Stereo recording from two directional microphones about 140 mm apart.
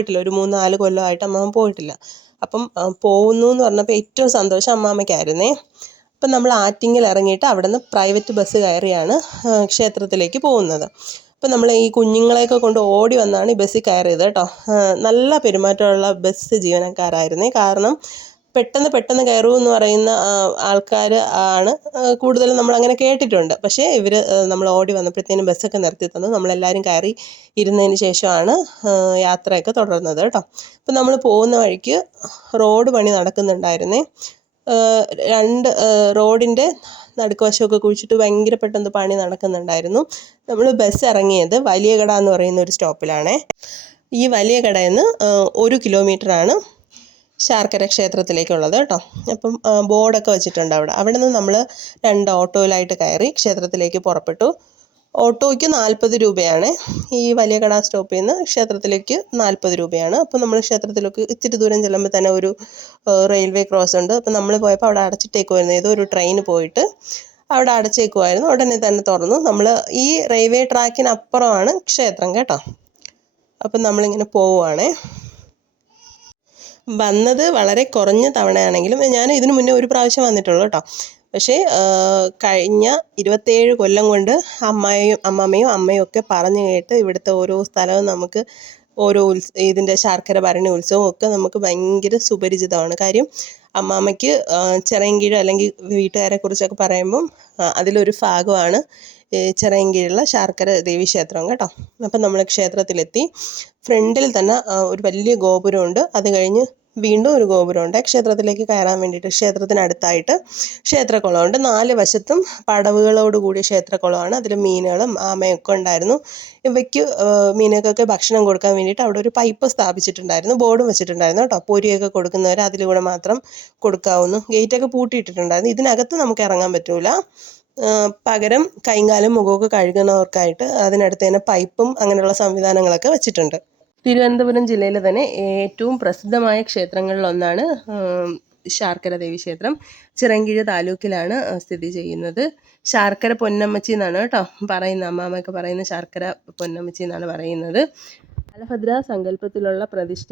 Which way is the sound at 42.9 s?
50° right (ahead or behind).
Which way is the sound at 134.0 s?
35° right (ahead or behind).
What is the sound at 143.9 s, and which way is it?
A woman's voice, 15° right (ahead or behind).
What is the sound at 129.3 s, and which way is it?
Speech, 35° right (ahead or behind).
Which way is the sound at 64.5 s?
20° right (ahead or behind).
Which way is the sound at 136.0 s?
25° right (ahead or behind).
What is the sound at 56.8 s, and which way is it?
Speech, 20° right (ahead or behind).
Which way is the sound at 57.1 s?
30° right (ahead or behind).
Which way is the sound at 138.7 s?
30° right (ahead or behind).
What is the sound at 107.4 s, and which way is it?
Speech, 30° right (ahead or behind).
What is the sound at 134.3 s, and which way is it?
Speech, 20° right (ahead or behind).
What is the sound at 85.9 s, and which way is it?
Speech, 45° right (ahead or behind).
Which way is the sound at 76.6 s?
50° right (ahead or behind).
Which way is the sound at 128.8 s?
50° right (ahead or behind).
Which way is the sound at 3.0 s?
25° right (ahead or behind).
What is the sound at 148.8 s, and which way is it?
Speech, 35° right (ahead or behind).